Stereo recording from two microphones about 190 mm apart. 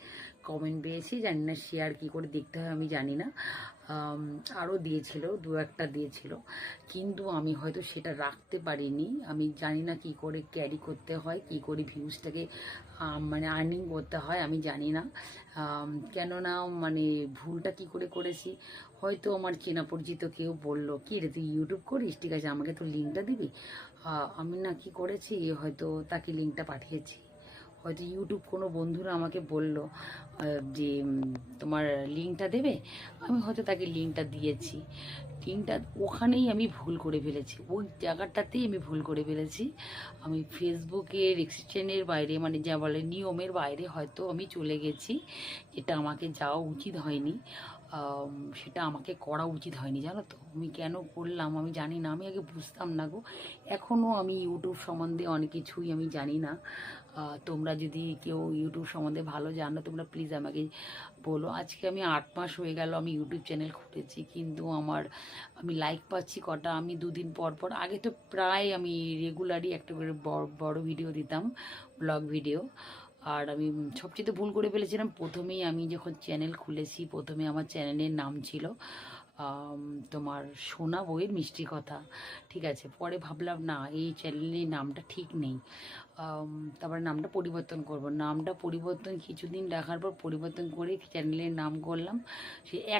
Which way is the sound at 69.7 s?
5° right (ahead or behind).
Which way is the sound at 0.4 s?
15° right (ahead or behind).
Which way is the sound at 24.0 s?
20° right (ahead or behind).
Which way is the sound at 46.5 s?
10° right (ahead or behind).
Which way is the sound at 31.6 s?
Centre (ahead or behind).